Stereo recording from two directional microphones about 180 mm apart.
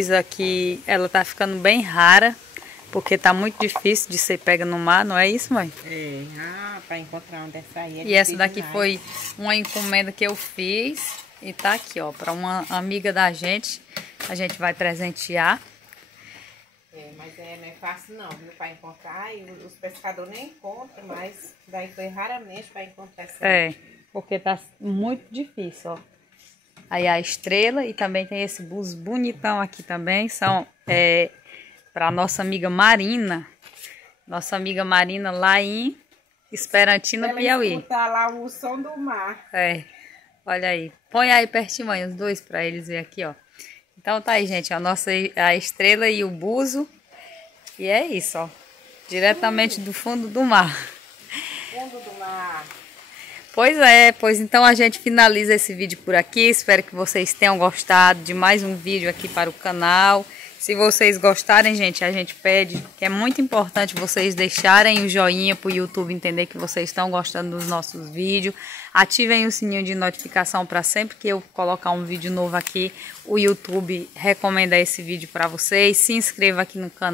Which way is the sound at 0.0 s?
5° right (ahead or behind).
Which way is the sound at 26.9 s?
5° right (ahead or behind).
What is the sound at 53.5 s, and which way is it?
Speech, 5° right (ahead or behind).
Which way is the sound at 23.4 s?
10° right (ahead or behind).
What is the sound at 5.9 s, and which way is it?
Speech, 80° right.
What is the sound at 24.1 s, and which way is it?
Speech, 25° right (ahead or behind).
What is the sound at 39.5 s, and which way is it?
Speech, centre (ahead or behind).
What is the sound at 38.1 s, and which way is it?
Speech, 20° right (ahead or behind).